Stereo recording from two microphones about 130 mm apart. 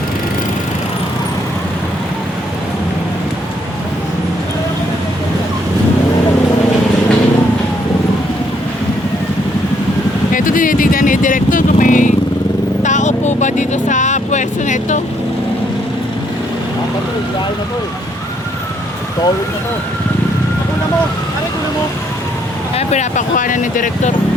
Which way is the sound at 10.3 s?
90° left.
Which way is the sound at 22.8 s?
60° left (ahead or behind).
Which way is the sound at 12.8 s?
70° left (ahead or behind).